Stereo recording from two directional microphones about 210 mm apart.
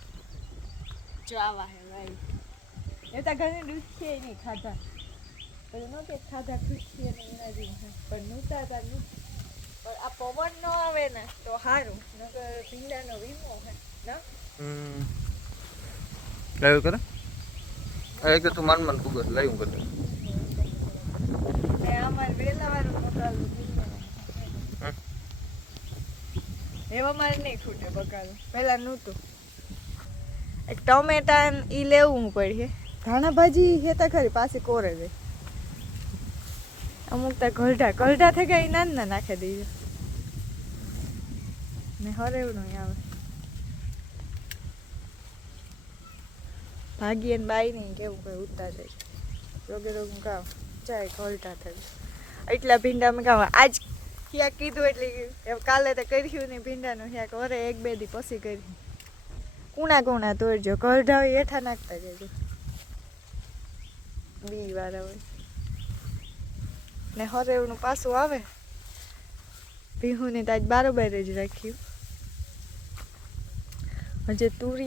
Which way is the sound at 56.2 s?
5° left (ahead or behind).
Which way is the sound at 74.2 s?
10° left (ahead or behind).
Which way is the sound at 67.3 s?
15° right (ahead or behind).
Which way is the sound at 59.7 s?
15° right (ahead or behind).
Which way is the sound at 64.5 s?
10° right (ahead or behind).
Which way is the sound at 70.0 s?
5° right (ahead or behind).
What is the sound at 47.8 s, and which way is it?
Speech, 20° right (ahead or behind).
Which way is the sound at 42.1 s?
10° right (ahead or behind).